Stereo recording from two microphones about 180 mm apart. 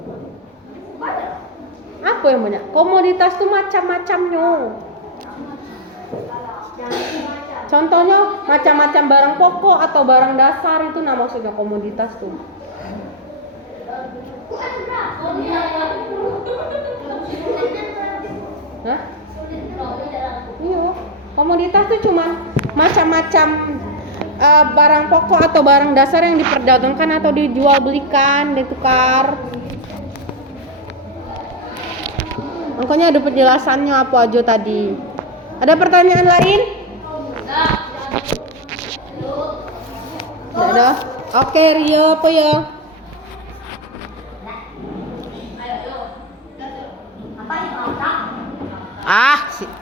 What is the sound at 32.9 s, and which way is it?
Speech, 35° right (ahead or behind).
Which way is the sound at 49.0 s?
5° left (ahead or behind).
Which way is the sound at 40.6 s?
45° right (ahead or behind).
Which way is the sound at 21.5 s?
55° right (ahead or behind).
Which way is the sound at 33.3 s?
40° right (ahead or behind).